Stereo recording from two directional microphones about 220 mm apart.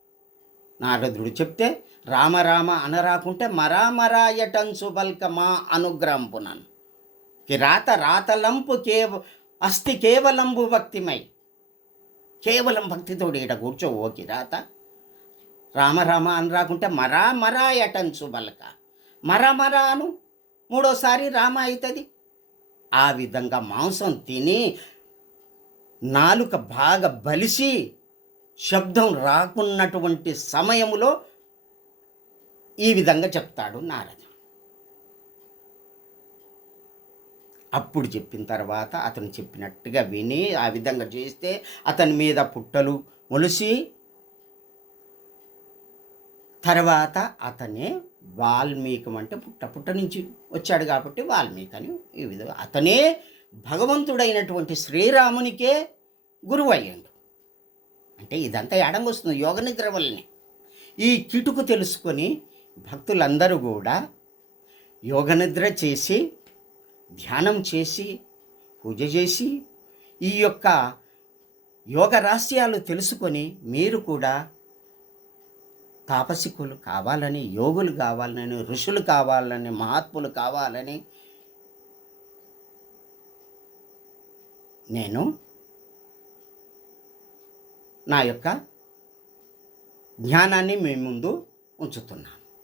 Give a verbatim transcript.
నారదుడు చెప్తే రామరామ అనరాకుంటే మరా మరాయటంచు బల్క మా అనుగ్రహంపునను రాత రాతలంపు కేవ అస్థి కేవలంబు భక్తిమై. కేవలం భక్తితోడు ఈడ కూర్చోవో కిరాత. రామరామ అని రాకుంటే మరా మరాయటంచు బల్క మర మరాను మూడోసారి రామ అవుతుంది. ఆ విధంగా మాంసం తిని నాలుక బాగా బలిసి శబ్దం రాకున్నటువంటి సమయంలో ఈ విధంగా చెప్తాడు నారదుడు. అప్పుడు చెప్పిన తర్వాత అతను చెప్పినట్టుగా విని ఆ విధంగా చేస్తే అతని మీద పుట్టలు మొలిసి తర్వాత అతనే వాల్మీకి అంటే పుట్ట పుట్ట నుంచి వచ్చాడు కాబట్టి వాల్మీకి అని ఈ విధంగా అతనే భగవంతుడైనటువంటి శ్రీరామునికే గురువు అయ్యాడు. అంటే ఇదంతా ఎడంగా వస్తుంది యోగ నిద్ర వల్లనే. ఈ కిటుకు తెలుసుకొని భక్తులందరూ కూడా యోగ నిద్ర చేసి ధ్యానం చేసి పూజ చేసి ఈ యొక్క యోగ రహస్యాలు తెలుసుకొని మీరు కూడా తాపసికులు కావాలని, యోగులు కావాలని, ఋషులు కావాలని, మహాత్ములు కావాలని నేను నా యొక్క జ్ఞానాన్ని మీ ముందు ఉంచుతున్నాను.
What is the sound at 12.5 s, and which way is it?
Speech, 15° left (ahead or behind).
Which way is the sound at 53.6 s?
15° left (ahead or behind).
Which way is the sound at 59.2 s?
15° left (ahead or behind).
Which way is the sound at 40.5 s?
15° left (ahead or behind).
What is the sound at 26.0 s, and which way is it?
Speech, 20° left (ahead or behind).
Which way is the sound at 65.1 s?
15° left (ahead or behind).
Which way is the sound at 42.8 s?
15° left (ahead or behind).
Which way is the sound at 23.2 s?
15° left (ahead or behind).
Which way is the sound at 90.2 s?
15° left (ahead or behind).